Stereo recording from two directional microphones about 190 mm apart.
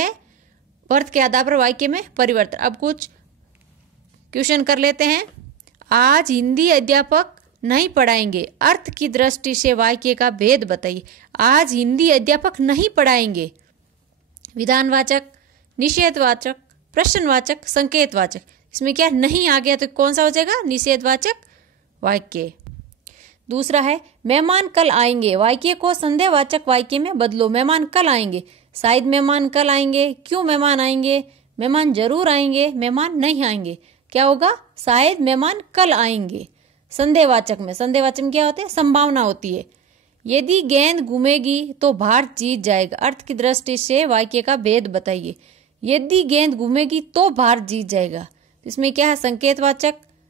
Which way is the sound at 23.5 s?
35° right (ahead or behind).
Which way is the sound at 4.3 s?
45° right (ahead or behind).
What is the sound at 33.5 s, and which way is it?
A woman's voice, 35° right (ahead or behind).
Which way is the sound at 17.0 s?
45° right (ahead or behind).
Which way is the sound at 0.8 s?
45° right (ahead or behind).